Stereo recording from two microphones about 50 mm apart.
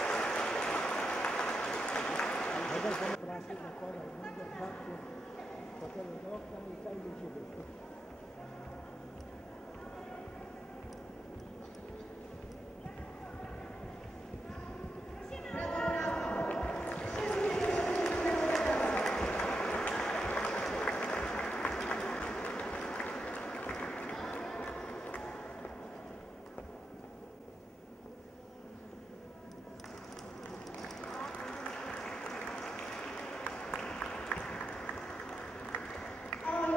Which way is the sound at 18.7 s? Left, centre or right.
Left.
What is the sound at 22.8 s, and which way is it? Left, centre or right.
Applause, centre.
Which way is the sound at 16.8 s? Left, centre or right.
Left.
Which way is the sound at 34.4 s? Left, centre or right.
Left.